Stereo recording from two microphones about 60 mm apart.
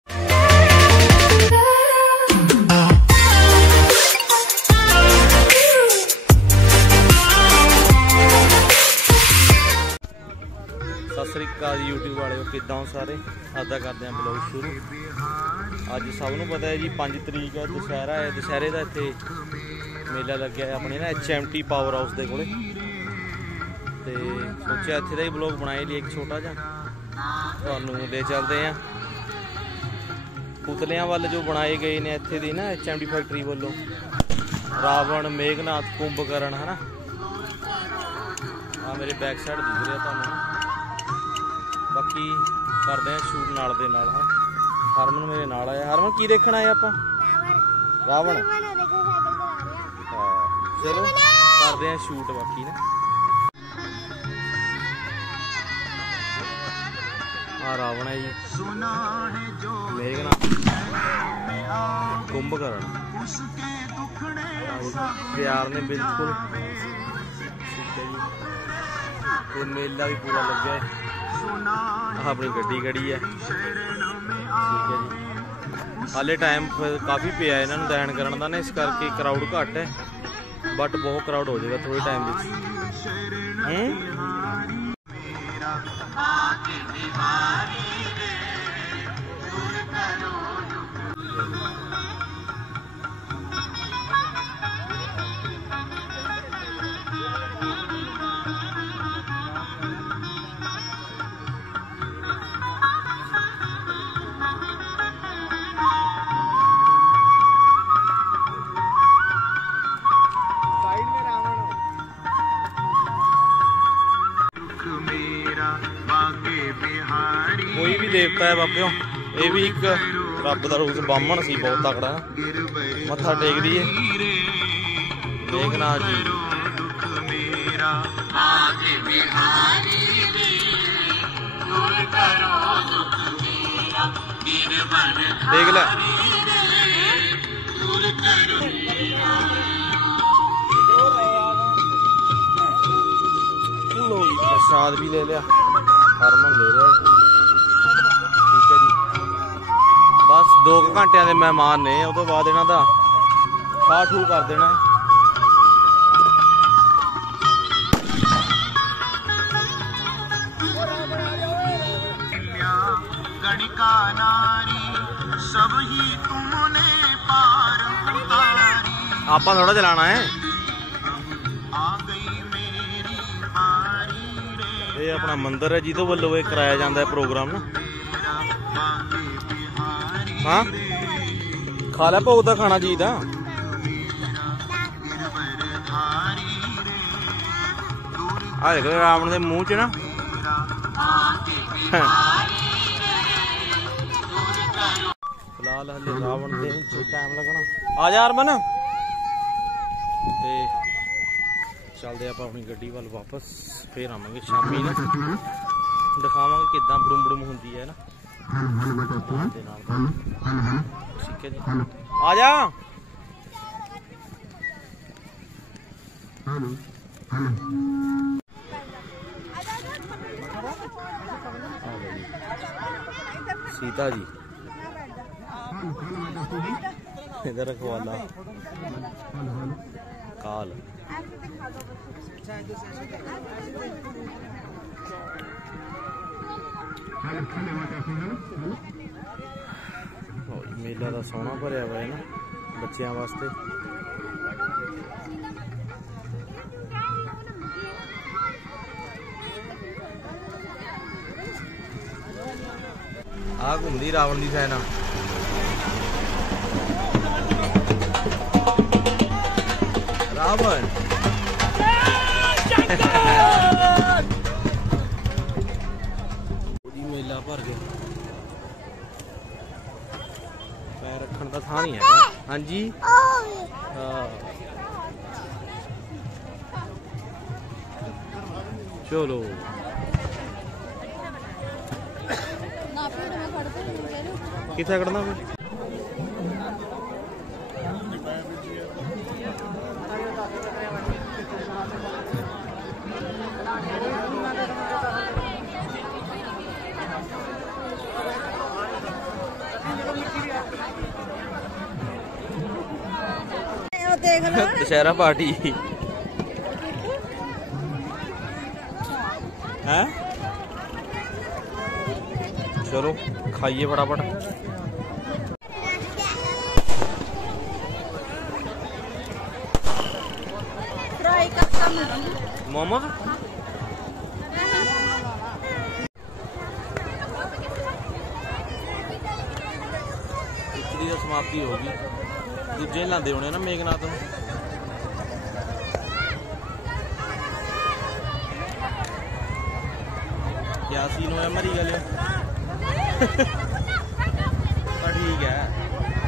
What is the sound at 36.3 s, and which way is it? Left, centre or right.
Speech, right.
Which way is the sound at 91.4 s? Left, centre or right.
Centre.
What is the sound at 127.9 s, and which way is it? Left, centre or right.
Music, right.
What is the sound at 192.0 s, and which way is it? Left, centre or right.
Music, left.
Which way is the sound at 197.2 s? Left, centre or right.
Left.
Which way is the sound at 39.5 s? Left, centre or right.
Left.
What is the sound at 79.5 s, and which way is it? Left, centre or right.
Speech, centre.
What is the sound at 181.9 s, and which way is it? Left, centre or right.
A man's voice, right.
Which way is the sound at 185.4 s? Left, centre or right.
Right.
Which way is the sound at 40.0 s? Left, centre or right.
Centre.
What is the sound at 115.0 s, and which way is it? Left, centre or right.
Music, right.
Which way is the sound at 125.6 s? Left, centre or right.
Right.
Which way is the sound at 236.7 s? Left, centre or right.
Right.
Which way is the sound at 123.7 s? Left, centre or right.
Right.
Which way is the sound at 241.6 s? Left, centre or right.
Right.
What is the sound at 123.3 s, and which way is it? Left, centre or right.
A man's voice, right.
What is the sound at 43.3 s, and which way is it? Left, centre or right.
Speech, centre.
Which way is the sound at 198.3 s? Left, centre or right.
Right.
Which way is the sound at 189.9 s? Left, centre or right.
Left.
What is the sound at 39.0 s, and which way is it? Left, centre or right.
Speech, centre.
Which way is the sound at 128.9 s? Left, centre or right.
Right.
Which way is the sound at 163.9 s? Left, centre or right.
Left.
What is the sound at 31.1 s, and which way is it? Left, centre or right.
Speech, centre.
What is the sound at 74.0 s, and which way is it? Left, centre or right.
Music, left.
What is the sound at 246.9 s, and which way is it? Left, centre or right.
Vehicle, right.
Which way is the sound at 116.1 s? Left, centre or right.
Right.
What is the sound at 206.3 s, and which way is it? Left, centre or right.
Speech, centre.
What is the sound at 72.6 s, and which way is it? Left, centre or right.
Speech, centre.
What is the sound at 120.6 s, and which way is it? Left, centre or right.
A man's voice, right.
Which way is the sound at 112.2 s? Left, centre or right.
Centre.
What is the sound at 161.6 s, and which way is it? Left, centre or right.
Music, left.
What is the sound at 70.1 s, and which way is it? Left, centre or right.
Music, left.